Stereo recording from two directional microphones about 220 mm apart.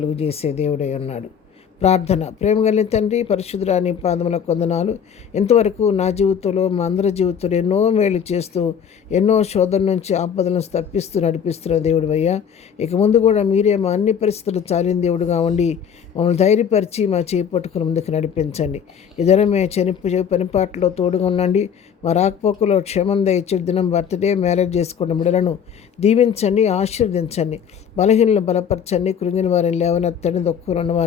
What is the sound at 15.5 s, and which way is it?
Speech, 30° left (ahead or behind).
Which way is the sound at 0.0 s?
25° left (ahead or behind).